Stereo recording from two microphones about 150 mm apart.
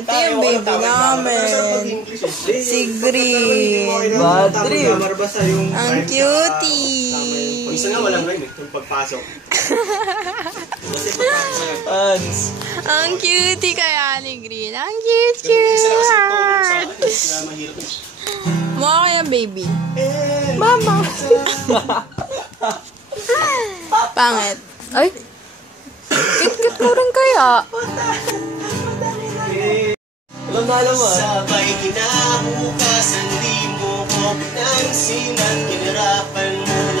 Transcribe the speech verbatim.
Ito yung baby namin. Si Green. Badri. Ang cutie. Isa nga walang rain eh. Pagpasok. Ang cutie kaya ni Green. Ang cute, cute. Mukha kaya baby. Mama. Pangit. Ay. Kit-kit mo rin kaya. Alam na alam mo ah. Sabay kinabukasan, di mo ko pinansin at kinarapan mo.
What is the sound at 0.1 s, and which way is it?
Speech, 35° right (ahead or behind).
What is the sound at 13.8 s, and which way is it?
Speech, 20° right (ahead or behind).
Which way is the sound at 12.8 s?
15° right (ahead or behind).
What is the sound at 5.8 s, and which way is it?
Speech, 20° right (ahead or behind).